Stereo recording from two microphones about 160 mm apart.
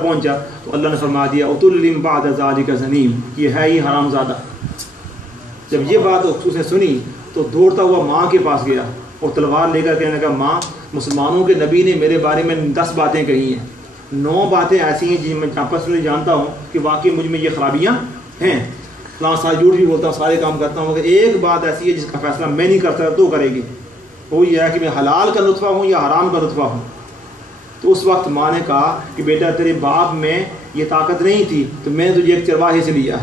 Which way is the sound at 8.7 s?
65° right (ahead or behind).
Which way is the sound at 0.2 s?
55° right (ahead or behind).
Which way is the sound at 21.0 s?
55° right (ahead or behind).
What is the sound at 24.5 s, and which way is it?
Speech, 55° right (ahead or behind).